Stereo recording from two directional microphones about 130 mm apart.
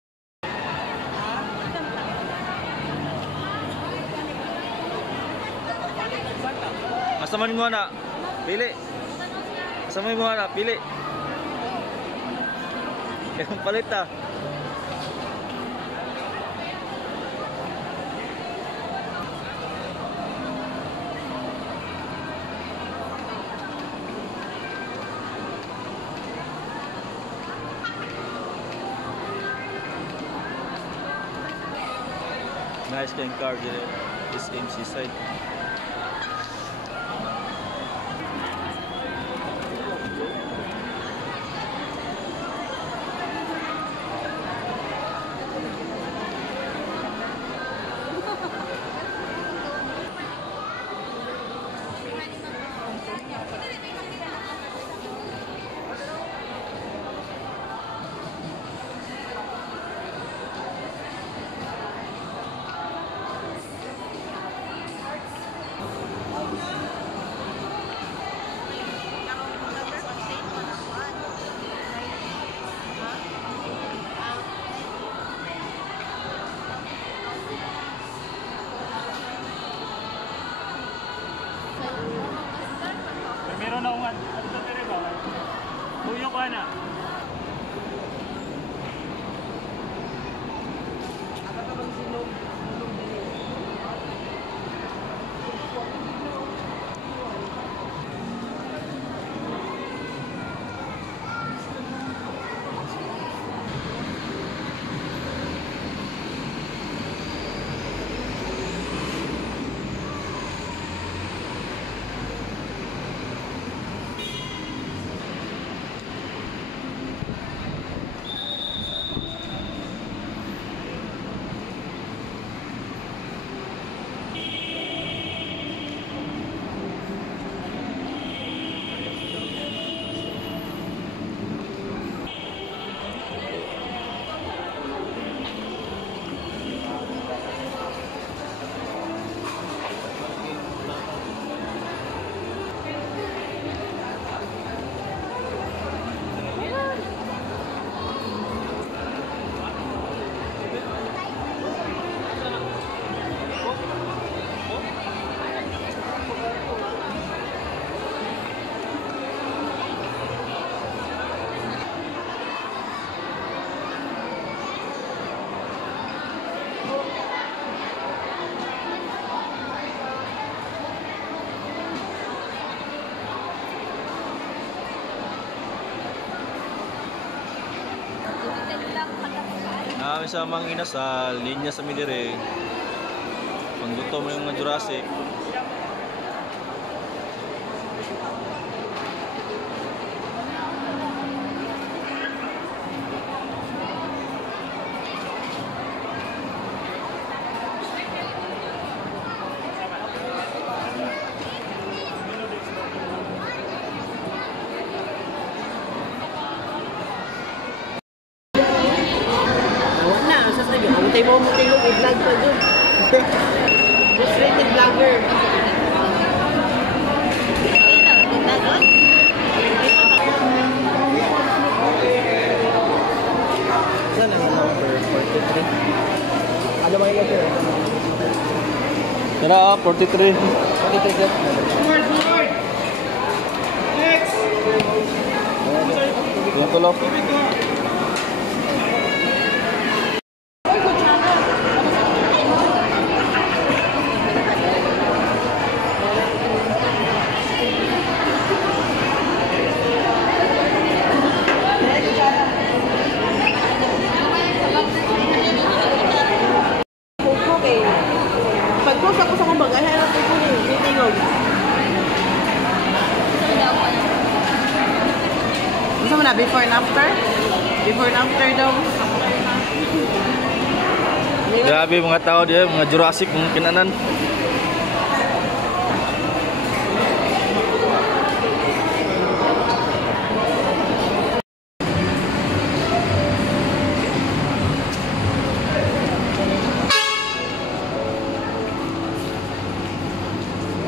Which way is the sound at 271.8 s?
5° left (ahead or behind).